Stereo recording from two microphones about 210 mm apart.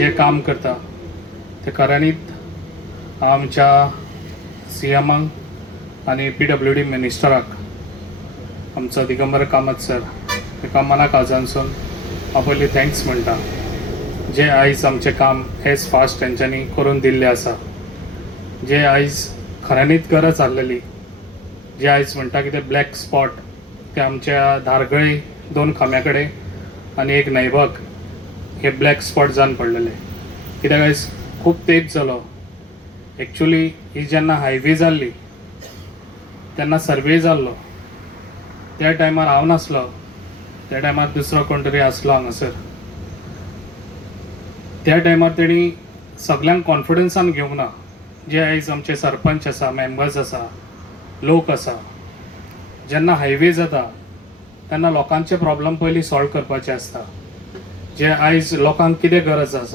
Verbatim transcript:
जे काम करता ते खऱ्यांनीच आमच्या सी एमाक आनी पी डब्ल्यू डी मिनिस्टराक आमचो दिगंबर कामत सर ताका मना काळजानसून हांव पयलीं थँक्स म्हणटा जे आयज आमचें काम एज फास्ट तेंच्यांनी करून दिल्लें आसा जे आयज खऱ्यांनीच गरज आसलेली जे आयज म्हणटा की ते ब्लॅक स्पॉट ते आमच्या धारगळे दोन खांब्या कडेन आनी एक न्हंयबक हे ब्लॅक स्पॉट जावन पडलेले कित्याक आयज खूब तेंप जालो एक्चुली ही जेन्ना हायवे जाल्ली तेन्ना सर्वे जाल्लो त्या टायमार हांव नासलो त्या टायमार दुसरो कोण तरी आसलो हांगासर त्या टायमार तेणी सगळ्यांक कॉन्फिडन्सान घेवंक ना जे आयज आमचे सरपंच आसा मेंबर्स आसा लोक आसा जेन्ना हायवे जाता तेन्ना लोकांचे प्रॉब्लम पयलीं सॉल्व करपाचे आसता जे आयज लोकांक कितें गरज आसा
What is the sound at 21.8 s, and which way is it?
Speech, 50° left (ahead or behind).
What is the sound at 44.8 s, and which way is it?
Speech, 50° left (ahead or behind).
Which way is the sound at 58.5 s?
50° left (ahead or behind).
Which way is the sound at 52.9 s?
45° left (ahead or behind).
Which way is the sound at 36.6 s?
50° left (ahead or behind).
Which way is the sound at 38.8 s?
55° left (ahead or behind).